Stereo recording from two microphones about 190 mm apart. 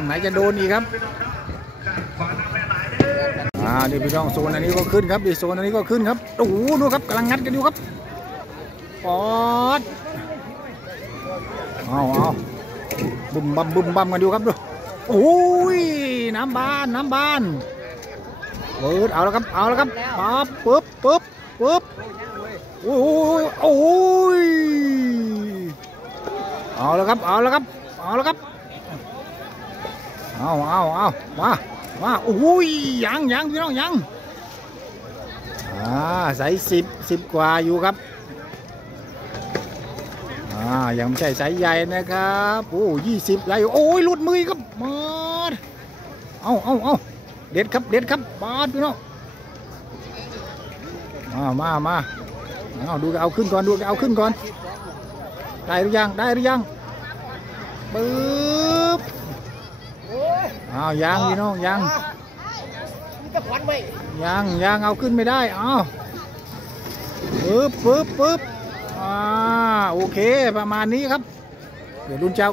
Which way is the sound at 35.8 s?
5° right (ahead or behind).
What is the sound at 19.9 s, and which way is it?
Speech, 30° right (ahead or behind).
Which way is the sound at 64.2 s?
5° right (ahead or behind).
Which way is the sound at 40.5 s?
Centre (ahead or behind).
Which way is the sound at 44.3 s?
5° right (ahead or behind).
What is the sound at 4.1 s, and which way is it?
Speech, centre (ahead or behind).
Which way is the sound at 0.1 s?
Centre (ahead or behind).